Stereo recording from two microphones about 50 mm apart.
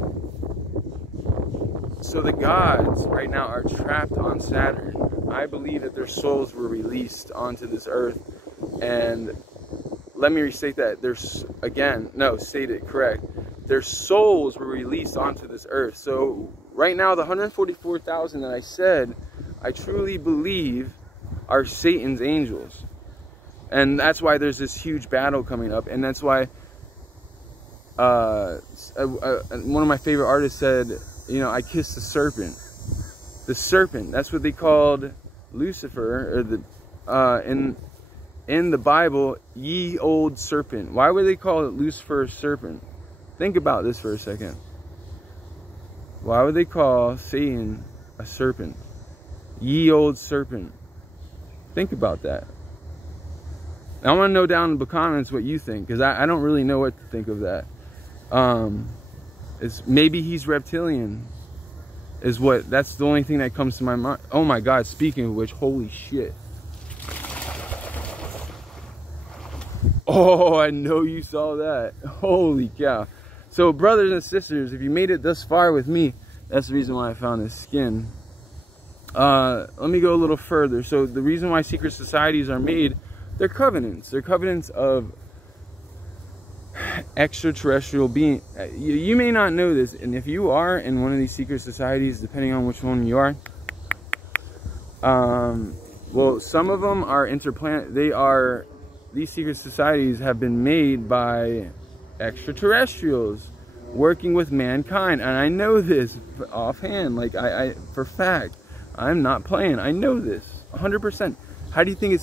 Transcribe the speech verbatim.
So the gods right now are trapped on Saturn. I believe that their souls were released onto this earth. And let me restate that. There's, again, no, state it correct. Their souls were released onto this earth. So right now, the one hundred forty-four thousand that I said, I truly believe are Satan's angels. And that's why there's this huge battle coming up. And that's why uh, uh, uh, one of my favorite artists said, you know, I kissed the serpent. The serpent, that's what they called Lucifer, or the uh, in in the Bible, ye old serpent. Why would they call it Lucifer serpent? Think about this for a second. Why would they call Satan a serpent? Ye old serpent. Think about that. I want to know down in the comments what you think, because I, I don't really know what to think of that. Um, it's maybe he's reptilian. Is what that's the only thing that comes to my mind. Oh my God! Speaking of which, holy shit! Oh, I know you saw that. Holy cow! So, brothers and sisters, if you made it thus far with me, that's the reason why I found this skin. Uh, let me go a little further. So, the reason why secret societies are made, they're covenants. They're covenants of extraterrestrial being. You, you may not know this, and if you are in one of these secret societies, depending on which one you are, um, well, some of them are interplanet. They are, these secret societies have been made by extraterrestrials working with mankind, and I know this offhand, like I, I for fact. I'm not playing. I know this one hundred percent. How do you think it's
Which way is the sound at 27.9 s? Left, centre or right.
Left.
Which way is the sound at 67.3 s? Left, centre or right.
Left.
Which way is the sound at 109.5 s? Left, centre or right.
Left.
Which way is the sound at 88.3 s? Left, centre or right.
Left.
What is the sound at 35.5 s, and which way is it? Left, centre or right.
Speech, left.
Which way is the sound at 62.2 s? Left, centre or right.
Left.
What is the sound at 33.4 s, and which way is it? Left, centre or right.
Speech, left.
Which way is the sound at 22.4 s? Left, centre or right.
Left.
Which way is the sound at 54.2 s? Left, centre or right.
Left.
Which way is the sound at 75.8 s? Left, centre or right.
Left.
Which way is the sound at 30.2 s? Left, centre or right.
Left.